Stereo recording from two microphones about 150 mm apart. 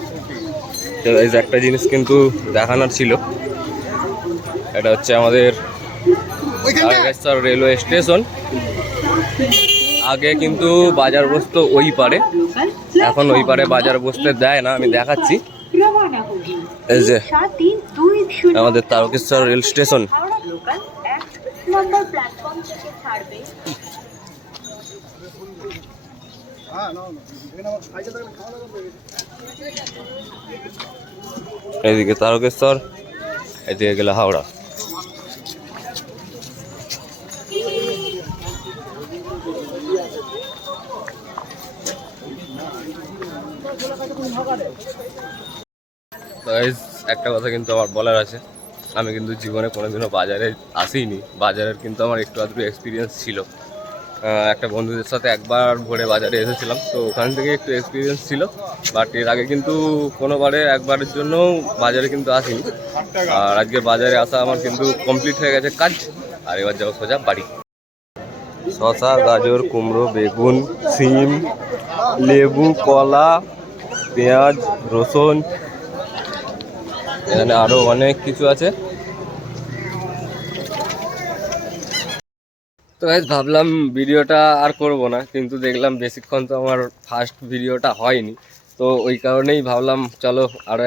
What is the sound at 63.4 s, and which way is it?
Speech, 5° right (ahead or behind).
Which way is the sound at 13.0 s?
20° right (ahead or behind).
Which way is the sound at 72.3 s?
Centre (ahead or behind).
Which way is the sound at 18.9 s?
30° right (ahead or behind).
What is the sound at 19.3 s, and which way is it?
Speech, 20° right (ahead or behind).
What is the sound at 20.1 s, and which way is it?
Clip-clop, 90° right.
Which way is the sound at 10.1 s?
Centre (ahead or behind).